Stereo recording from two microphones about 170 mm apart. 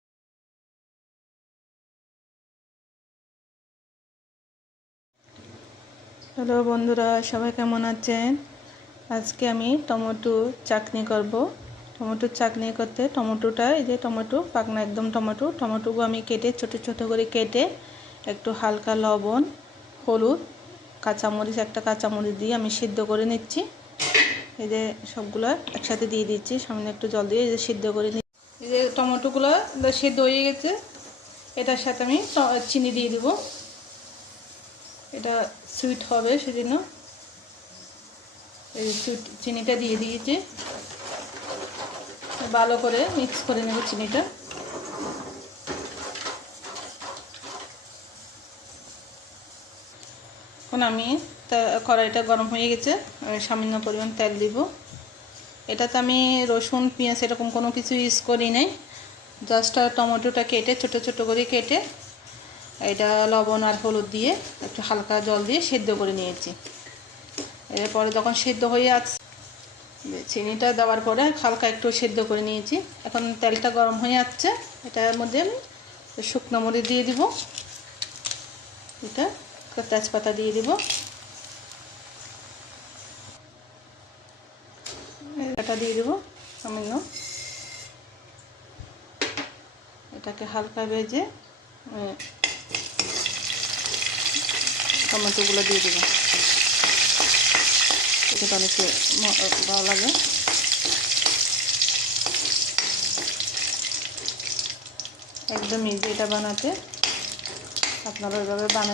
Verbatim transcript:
Hello বন্ধুরা, সবাই কেমন আছেন? আজকে আমি টমেটো চাটনি করব। টমেটো চাটনি করতে টমেটোটা এই যে টমেটো পাকনা একদম টমেটো টমেটোগুলো আমি কেটে ছোট ছোট করে কেটে একটু হালকা লবণ, হলুদ, কাঁচামরিচ একটা কাঁচামরিচ দিয়ে আমি সিদ্ধ করে নিচ্ছি। এই যে সবগুলো একসাথে দিয়ে দিচ্ছি, সামনে একটু জল দিয়ে এই যে সিদ্ধ করে নিচ্ছি। এই যে টমেটোগুলো সিদ্ধ হয়ে গেছে, এটার সাথে আমি চিনি দিয়ে দেব, এটা সুইট হবে সেজন্য এই সুইট চিনিটা দিয়ে দিয়েছি। ভালো করে মিক্স করে নেব চিনিটা। এখন আমি কড়াইটা গরম হয়ে গেছে, আমি সামান্য পরিমাণ তেল দিব। এটাতে আমি রসুন পেঁয়াজ এরকম কোনো কিছু ইউজ করি নাই, জাস্ট টমেটোটা কেটে ছোট ছোট করে কেটে এটা লবণ আর হলুদ দিয়ে একটু হালকা জল দিয়ে সিদ্ধ করে নিয়েছি। এরপরে যখন সিদ্ধ হয়ে আসছে চিনিটা দেওয়ার পরে হালকা একটু সিদ্ধ করে নিয়েছি। এখন তেলটা গরম হয়ে যাচ্ছে, এটার মধ্যে আমি শুকনো মরিচ দিয়ে দিব, এটা তেজপাতা দিয়ে দিব, এটা দিয়ে দেবো সামান্য। এটাকে হালকা ভেজে টমেটোগুলো দিয়ে দেবো, এটা অনেক ভালো লাগে। একদম ইজি এটা বানাতে, আপনারা এভাবে বানাই।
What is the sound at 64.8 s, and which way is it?
Speech, 30° left (ahead or behind).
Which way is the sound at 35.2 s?
35° left (ahead or behind).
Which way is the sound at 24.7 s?
5° left (ahead or behind).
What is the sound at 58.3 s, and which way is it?
Speech, 40° left (ahead or behind).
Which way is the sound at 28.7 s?
35° left (ahead or behind).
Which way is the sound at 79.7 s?
25° left (ahead or behind).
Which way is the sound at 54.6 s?
25° left (ahead or behind).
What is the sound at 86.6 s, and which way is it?
A woman's voice, 20° left (ahead or behind).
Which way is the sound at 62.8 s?
35° left (ahead or behind).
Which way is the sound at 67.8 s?
35° left (ahead or behind).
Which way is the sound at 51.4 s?
25° left (ahead or behind).